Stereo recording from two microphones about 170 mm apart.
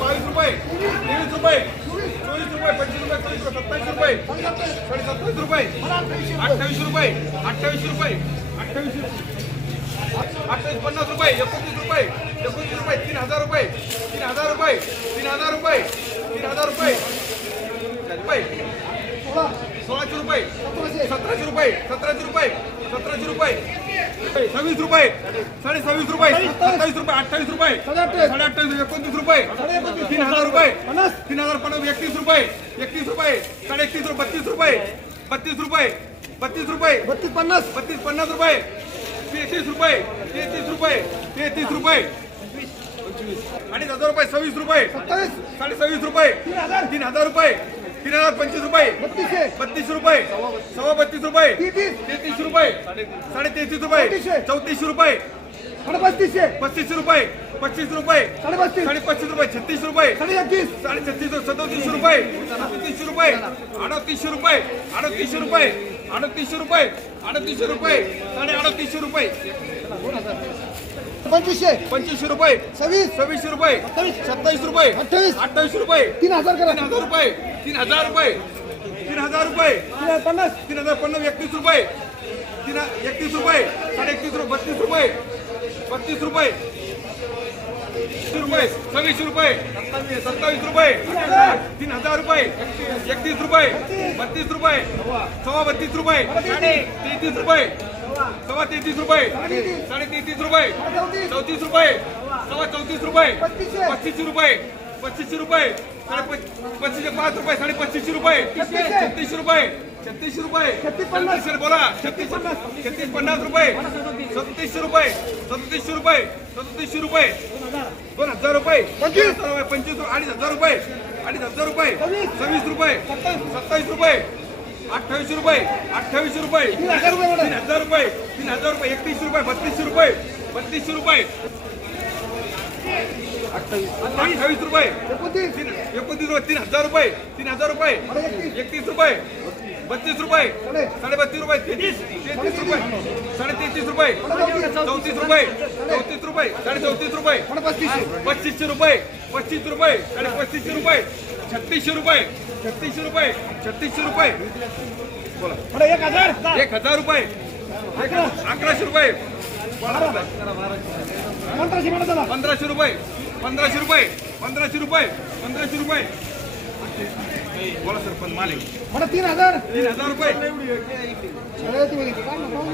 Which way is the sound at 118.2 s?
10° right (ahead or behind).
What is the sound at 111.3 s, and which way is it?
A man's voice, 5° right (ahead or behind).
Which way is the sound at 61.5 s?
10° right (ahead or behind).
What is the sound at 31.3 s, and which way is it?
A man's voice, 20° right (ahead or behind).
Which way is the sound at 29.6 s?
35° right (ahead or behind).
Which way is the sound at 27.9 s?
30° right (ahead or behind).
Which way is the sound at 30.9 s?
40° right (ahead or behind).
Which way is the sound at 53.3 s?
10° right (ahead or behind).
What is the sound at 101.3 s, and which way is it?
A man's voice, 5° right (ahead or behind).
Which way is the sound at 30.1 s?
20° right (ahead or behind).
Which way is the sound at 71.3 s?
40° right (ahead or behind).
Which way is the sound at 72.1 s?
25° right (ahead or behind).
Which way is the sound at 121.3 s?
10° right (ahead or behind).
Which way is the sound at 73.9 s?
35° right (ahead or behind).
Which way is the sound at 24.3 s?
20° right (ahead or behind).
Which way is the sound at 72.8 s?
45° right (ahead or behind).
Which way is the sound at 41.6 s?
10° right (ahead or behind).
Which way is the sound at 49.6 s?
10° right (ahead or behind).